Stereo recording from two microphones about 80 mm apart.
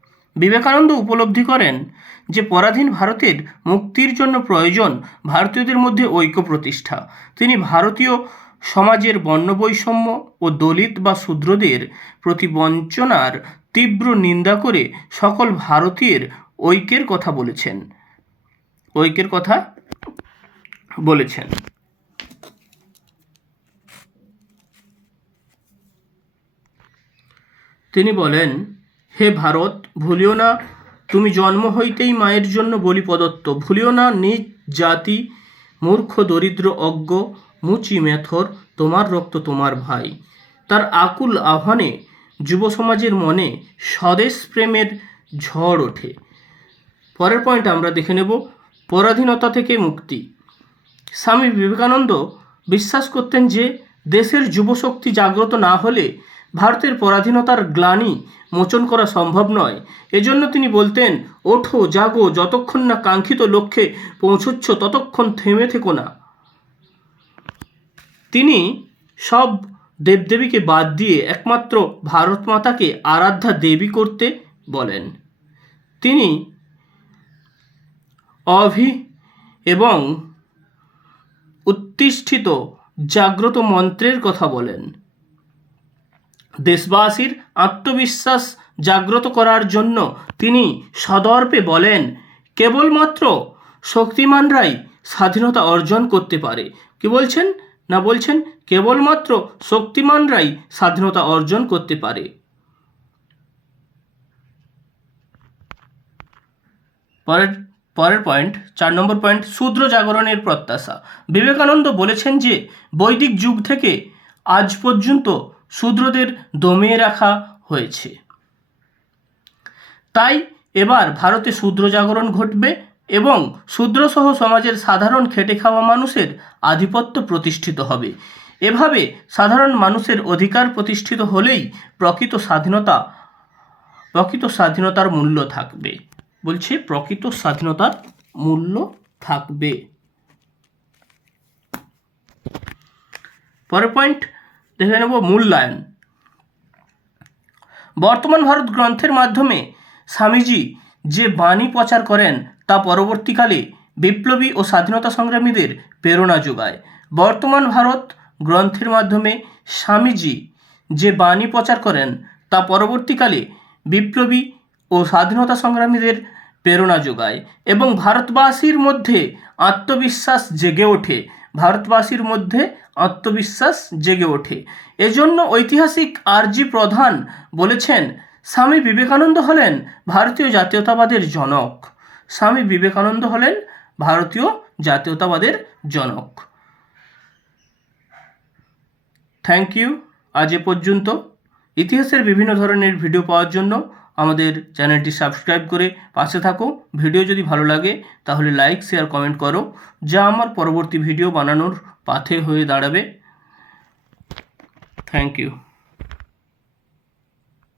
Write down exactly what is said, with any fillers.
বিবেকানন্দ উপলব্ধি করেন যে পরাধীন ভারতের মুক্তির জন্য প্রয়োজন ভারতীয়দের মধ্যে ঐক্য প্রতিষ্ঠা। তিনি ভারতীয় সমাজের বর্ণবৈষম্য ও দলিত বা শূদ্রদের প্রতি বঞ্চনার তীব্র নিন্দা করে সকল ভারতীয়ের ঐক্যের কথা বলেছেন ঐক্যের কথা বলেছেন তিনি বলেন, হে ভারত, ভুলিও না তুমি জন্ম হইতেই মায়ের জন্য বলি প্রদত্ত। ভুলিও না নিজ জাতি, মূর্খ দরিদ্র অজ্ঞ মুচি মেথর, তোমার রক্ত তোমার ভাই। তার আকুল আহ্বানে যুব সমাজের মনে স্বদেশ প্রেমের ঝড় ওঠে। পরের পয়েন্ট আমরা দেখে নেব, পরাধীনতা থেকে মুক্তি। স্বামী বিবেকানন্দ বিশ্বাস করতেন যে দেশের যুবশক্তি জাগ্রত না হলে ভারতের পরাধীনতার গ্লানি মোচন করা সম্ভব নয়। এজন্য তিনি বলতেন, ওঠো জাগো, যতক্ষণ না কাঙ্ক্ষিত লক্ষ্যে পৌঁছচ্ছ ততক্ষণ থেমে থেকো না। তিনি সব দেবদেবীকে বাদ দিয়ে একমাত্র ভারত মাতাকে আরাধ্যা দেবী করতে বলেন। তিনি অভি এবং উত্তিষ্ঠিত জাগ্রত মন্ত্রের কথা বলেন। দেশবাসীর আত্মবিশ্বাস জাগ্রত করার জন্য তিনি সদর্পে বলেন, কেবলমাত্র শক্তিমানরাই স্বাধীনতা অর্জন করতে পারে। কি বলছেন না বলছেন কেবলমাত্র শক্তিমানরাই স্বাধীনতা অর্জন করতে পারে। পরের পরের পয়েন্ট, চার নম্বর পয়েন্ট, শূদ্র জাগরণের প্রত্যাশা। বিবেকানন্দ বলেছেন যে বৈদিক যুগ থেকে আজ পর্যন্ত শূদ্রদের দমিয়ে রাখা হয়েছে, তাই এবার ভারতে শূদ্র জাগরণ ঘটবে এবং শূদ্রসহ সমাজের সাধারণ খেটে খাওয়া মানুষের আধিপত্য প্রতিষ্ঠিত হবে। এভাবে সাধারণ মানুষের অধিকার প্রতিষ্ঠিত হলেই প্রকৃত স্বাধীনতা প্রকৃত স্বাধীনতার মূল্য থাকবে। বলছে প্রকৃত স্বাধীনতার মূল্য থাকবে। পরের পয়েন্ট দেখে নেব, মূল্যায়ন। বর্তমান ভারত গ্রন্থের মাধ্যমে স্বামীজি যে বাণী প্রচার করেন তা পরবর্তীকালে বিপ্লবী ও স্বাধীনতা সংগ্রামীদের প্রেরণা যোগায়। বর্তমান ভারত গ্রন্থের মাধ্যমে স্বামীজি যে বাণী প্রচার করেন তা পরবর্তীকালে বিপ্লবী ও স্বাধীনতা সংগ্রামীদের প্রেরণা যোগায় এবং ভারতবাসীর মধ্যে আত্মবিশ্বাস জেগে ওঠে ভারতবাসীর মধ্যে আত্মবিশ্বাস জেগে ওঠে এজন্য ঐতিহাসিক আর জি প্রধান বলেছেন, স্বামী বিবেকানন্দ হলেন ভারতীয় জাতীয়তাবাদের জনক। স্বামী বিবেকানন্দ হলেন ভারতীয় জাতীয়তাবাদের জনক। Thank you. আজ এ পর্যন্ত। ইতিহাসের বিভিন্ন ধরনের ভিডিও পাওয়ার জন্য আমাদের চ্যানেলটি সাবস্ক্রাইব করে পাশে থাকো। ভিডিও যদি ভালো লাগে তাহলে লাইক শেয়ার কমেন্ট করো, যা আমার পরবর্তী ভিডিও বানানোর পাথে হয়ে দাঁড়াবে। Thank you.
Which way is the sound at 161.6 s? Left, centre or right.
Left.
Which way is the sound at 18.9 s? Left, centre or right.
Left.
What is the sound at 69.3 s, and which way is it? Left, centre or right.
Speech, left.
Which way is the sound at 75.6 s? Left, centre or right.
Left.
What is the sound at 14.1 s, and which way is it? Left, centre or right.
Speech, left.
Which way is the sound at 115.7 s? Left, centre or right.
Left.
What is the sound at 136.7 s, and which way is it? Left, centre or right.
Speech, left.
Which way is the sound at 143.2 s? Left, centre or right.
Left.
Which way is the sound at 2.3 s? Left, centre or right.
Left.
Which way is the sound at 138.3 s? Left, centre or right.
Left.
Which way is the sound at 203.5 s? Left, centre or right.
Left.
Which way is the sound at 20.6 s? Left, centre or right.
Left.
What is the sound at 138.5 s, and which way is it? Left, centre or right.
Speech, left.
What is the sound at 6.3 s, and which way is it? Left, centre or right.
Speech, left.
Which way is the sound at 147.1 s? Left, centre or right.
Left.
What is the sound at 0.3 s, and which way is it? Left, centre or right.
Speech, left.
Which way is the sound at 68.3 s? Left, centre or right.
Left.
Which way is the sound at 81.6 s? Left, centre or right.
Left.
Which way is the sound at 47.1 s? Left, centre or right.
Left.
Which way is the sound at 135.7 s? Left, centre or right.
Left.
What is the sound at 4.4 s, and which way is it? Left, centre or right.
Speech, left.